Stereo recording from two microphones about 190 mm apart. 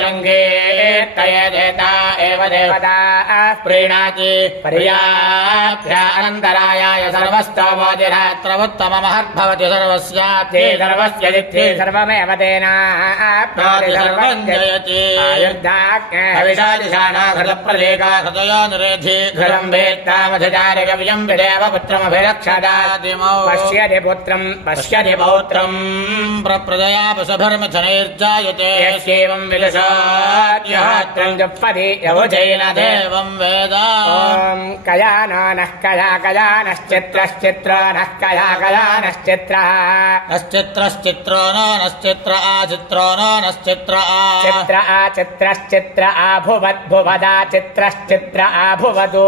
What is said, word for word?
रंगे कयदेता एव देवता प्रीणाति पर्याभ्यानन्तरायाय सर्वस्तमोदिरात्रमुत्तममहद्भवति सर्वस्याते सर्वस्य दित्ते सर्वमेव तेनाप्नोति सर्वं जयति आयुर्दाग्ने हविषादिशाना घृतप्रलेखा हृदयो निरेधि घृतं वेत्तामधिचारिकविजं विदेव पुत्रमभिरक्षदातिमौ पश्यति पुत्रं पश्यति पौत्रं प्रप्रजया पशुभिर्मिथुनैर्जायते यस्यैवं विदुषाद्यहात्रं जुप्पति यवुजैन देवं वेद ॐ कयानो नः कया कयानश्चित्रश्चित्रो नः कया कयानश्चित्रः नश्चित्रश्चित्रो नो नश्चित्र आचित्रो नो नश्चित्र आ चित्र आ चित्रश्चित्र आभुवद्भुवदा चित्रश्चित्र आभुवदु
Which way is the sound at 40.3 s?
25° right (ahead or behind).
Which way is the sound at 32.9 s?
30° right (ahead or behind).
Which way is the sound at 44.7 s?
50° left (ahead or behind).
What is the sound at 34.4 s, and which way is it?
Speech, 55° left (ahead or behind).